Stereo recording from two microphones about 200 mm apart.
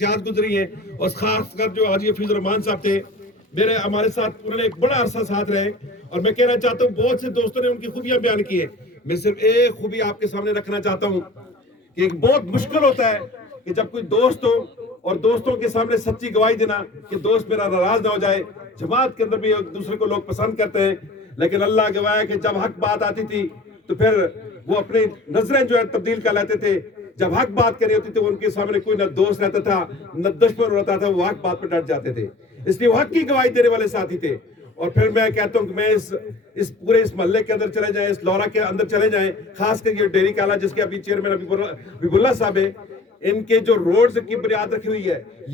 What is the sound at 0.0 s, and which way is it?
A man's voice, 60° left (ahead or behind).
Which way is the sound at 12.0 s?
50° left (ahead or behind).